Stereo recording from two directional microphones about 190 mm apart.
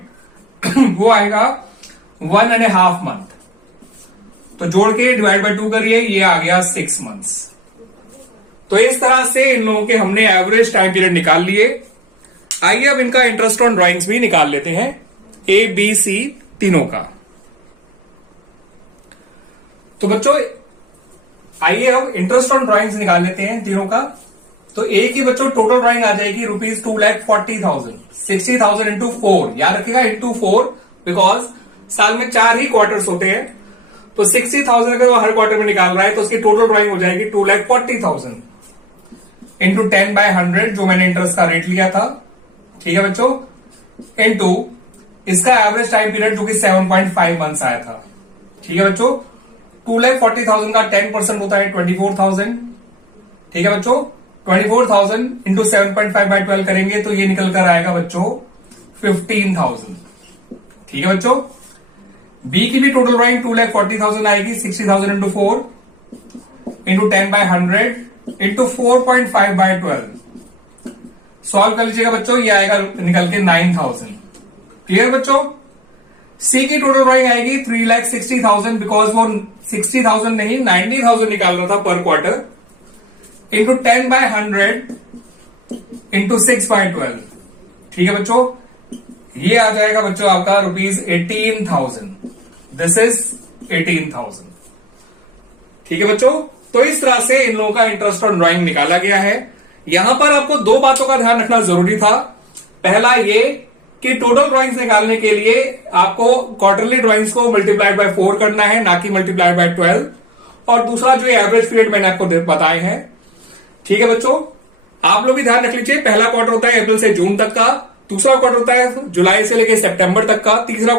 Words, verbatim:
वो आएगा one and half month, तो जोड़ के डिवाइड बाय टू करिए, ये आ गया सिक्स मंथ्स। तो इस तरह से इन लोगों के हमने एवरेज टाइम पीरियड निकाल लिए। आइए अब इनका इंटरेस्ट ऑन ड्राइंग्स भी निकाल लेते हैं, ए बी सी तीनों का। तो बच्चों आइए अब इंटरेस्ट ऑन ड्राइंग्स निकाल लेते हैं तीनों का। तो ए की बच्चों टोटल ड्राइंग आ जाएगी rupees to lakh forty thousand, sixty thousand into four, याद रखिएगा इंटू फोर, बिकॉज साल में चार ही क्वार्टर्स होते हैं। तो सिक्सटी थाउजेंड अगर वो हर क्वार्टर में निकाल रहा है तो उसकी टोटल ड्राइंग हो जाएगी to lakh forty thousand into ten by hundred, जो मैंने इंटरेस्ट का रेट लिया था, ठीक है बच्चों, इंटू इसका एवरेज टाइम पीरियड जो कि सेवन पॉइंट फाइव मंथ्स आया था, ठीक है बच्चों। टू लैख फोर्टी थाउजेंड का टेन परसेंट होता है ट्वेंटी फोर थाउजेंड, ठीक है बच्चों। Twenty four thousand into seven point five by twelve करेंगे तो ये निकल कर आएगा बच्चों फिफ्टीन थाउजेंड, ठीक है बच्चों। बी की भी total drawing to lakh forty thousand आएगी, sixty thousand into four into ten by hundred into four point five by twelve, solve कर लीजिएगा बच्चों, ये आएगा निकल के नाइन थाउजेंड। क्लियर बच्चों। सी की टोटल ड्राइंग आएगी three lakh sixty thousand, because वो सिक्सटी थाउजेंड नहीं नाइन्टी थाउजेंड निकाल रहा था पर quarter, into ten by hundred into six by twelve, ठीक है बच्चों। ये आ जाएगा बच्चों आपका rupees eighteen thousand, this is eighteen thousand, ठीक है बच्चों। तो इस तरह से इन लोगों का इंटरेस्ट ऑन ड्राइंग निकाला गया है। यहां पर आपको दो बातों का ध्यान रखना जरूरी था। पहला ये कि टोटल ड्राइंग्स निकालने के लिए आपको क्वार्टरली ड्राइंग्स को मल्टीप्लाइड बाय फोर करना है, ना कि मल्टीप्लाइड बाय ट्वेल्व। और दूसरा जो एवरेज पीरियड मैंने आपको बताए हैं, ठीक है बच्चों। आप लोग भी ध्यान रख लीजिए, पहला क्वार्टर होता है अप्रैल से जून तक का, दूसरा क्वार्टर होता है जुलाई से लेकर सितंबर तक का, तीसरा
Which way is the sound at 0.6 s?
10° right (ahead or behind).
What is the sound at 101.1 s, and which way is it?
Speech, 30° right (ahead or behind).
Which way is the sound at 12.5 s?
60° right (ahead or behind).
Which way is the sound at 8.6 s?
25° right (ahead or behind).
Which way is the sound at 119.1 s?
35° right (ahead or behind).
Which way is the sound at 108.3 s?
30° right (ahead or behind).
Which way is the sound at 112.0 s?
30° right (ahead or behind).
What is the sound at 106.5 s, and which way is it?
Speech, 30° right (ahead or behind).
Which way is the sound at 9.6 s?
45° right (ahead or behind).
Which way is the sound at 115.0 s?
45° right (ahead or behind).